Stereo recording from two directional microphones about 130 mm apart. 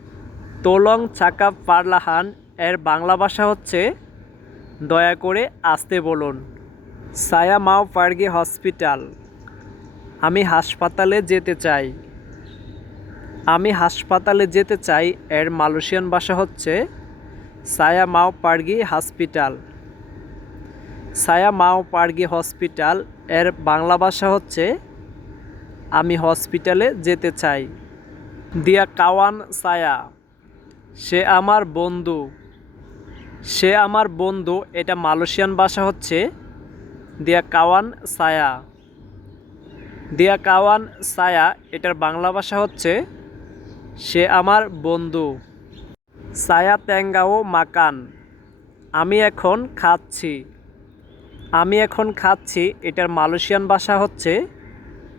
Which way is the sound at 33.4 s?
10° left (ahead or behind).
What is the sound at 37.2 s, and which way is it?
Speech, 10° left (ahead or behind).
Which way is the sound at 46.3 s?
25° left (ahead or behind).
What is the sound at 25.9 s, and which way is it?
Speech, 15° left (ahead or behind).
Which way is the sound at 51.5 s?
20° left (ahead or behind).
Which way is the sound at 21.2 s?
15° left (ahead or behind).